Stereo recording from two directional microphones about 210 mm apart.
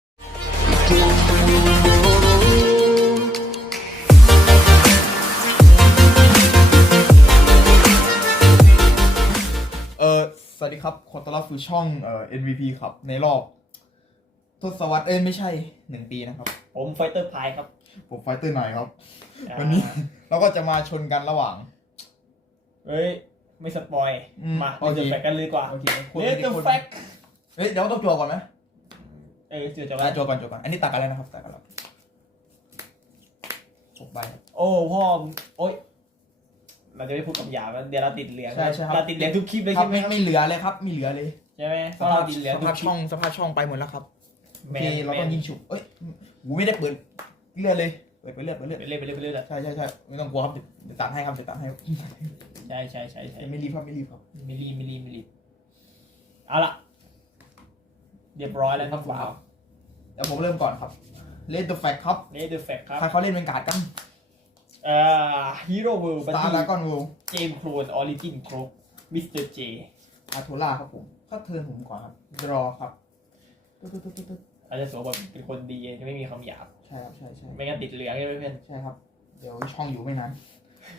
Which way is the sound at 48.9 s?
30° right (ahead or behind).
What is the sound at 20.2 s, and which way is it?
Speech, 35° left (ahead or behind).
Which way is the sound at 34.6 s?
25° right (ahead or behind).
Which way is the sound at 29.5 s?
30° right (ahead or behind).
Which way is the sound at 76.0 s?
35° right (ahead or behind).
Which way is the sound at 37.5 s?
35° right (ahead or behind).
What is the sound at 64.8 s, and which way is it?
Speech, 35° right (ahead or behind).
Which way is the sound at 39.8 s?
25° left (ahead or behind).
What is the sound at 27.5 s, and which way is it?
Speech, 25° left (ahead or behind).